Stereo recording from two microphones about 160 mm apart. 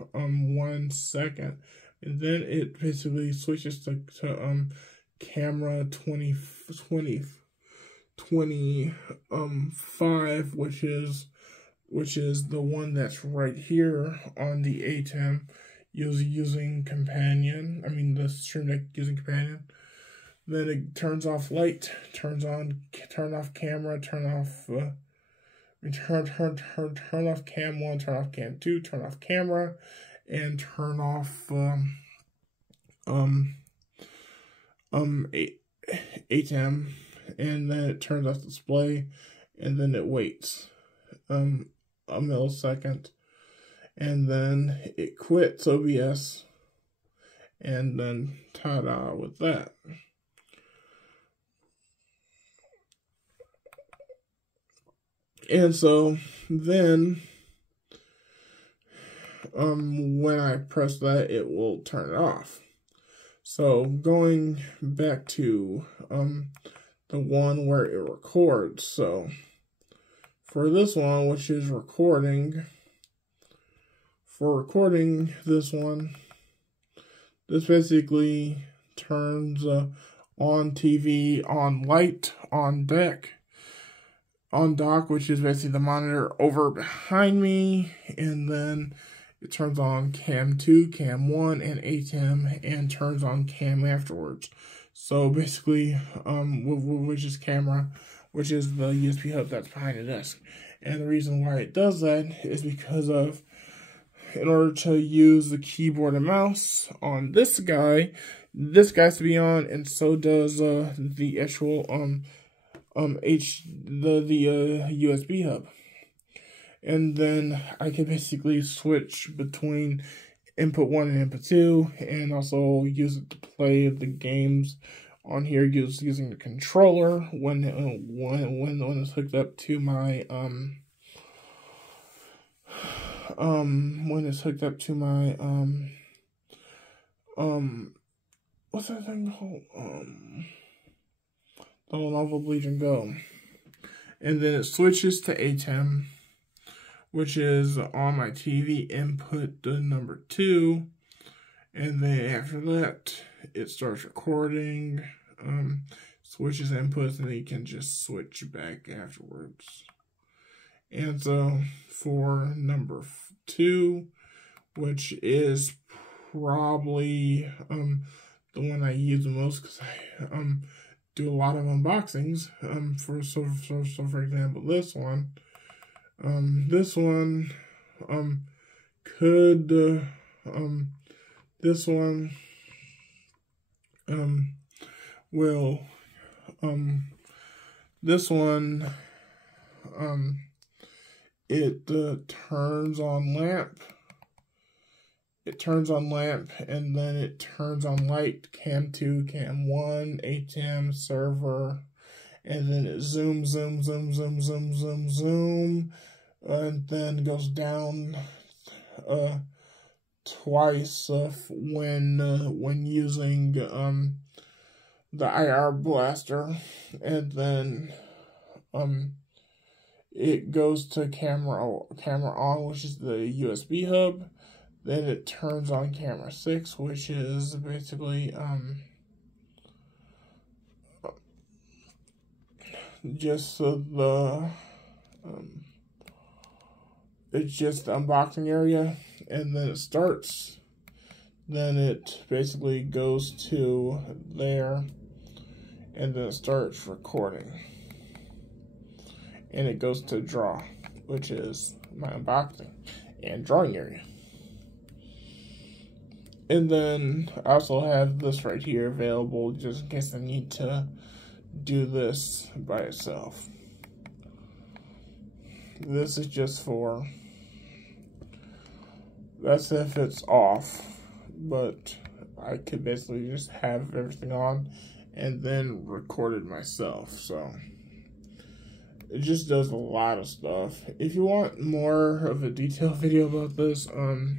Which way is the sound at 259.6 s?
90° right.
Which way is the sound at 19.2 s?
30° right (ahead or behind).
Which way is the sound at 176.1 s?
55° right (ahead or behind).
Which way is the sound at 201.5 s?
20° right (ahead or behind).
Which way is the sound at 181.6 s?
55° right (ahead or behind).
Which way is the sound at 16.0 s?
35° right (ahead or behind).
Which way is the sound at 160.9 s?
50° right (ahead or behind).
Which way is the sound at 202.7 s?
20° right (ahead or behind).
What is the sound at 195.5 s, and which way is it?
Speech, 20° right (ahead or behind).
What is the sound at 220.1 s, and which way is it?
Speech, 30° right (ahead or behind).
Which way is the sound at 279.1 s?
25° right (ahead or behind).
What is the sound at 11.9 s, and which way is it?
Speech, 35° right (ahead or behind).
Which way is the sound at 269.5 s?
90° right.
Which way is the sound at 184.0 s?
55° right (ahead or behind).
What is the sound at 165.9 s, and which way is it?
Mantra, 50° right (ahead or behind).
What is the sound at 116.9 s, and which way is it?
Speech, 35° right (ahead or behind).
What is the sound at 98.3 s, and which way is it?
Speech, 15° right (ahead or behind).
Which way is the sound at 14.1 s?
15° left (ahead or behind).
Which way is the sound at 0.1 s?
35° right (ahead or behind).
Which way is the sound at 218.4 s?
35° right (ahead or behind).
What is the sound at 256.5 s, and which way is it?
Speech, 30° right (ahead or behind).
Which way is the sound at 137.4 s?
35° right (ahead or behind).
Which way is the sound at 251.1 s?
90° right.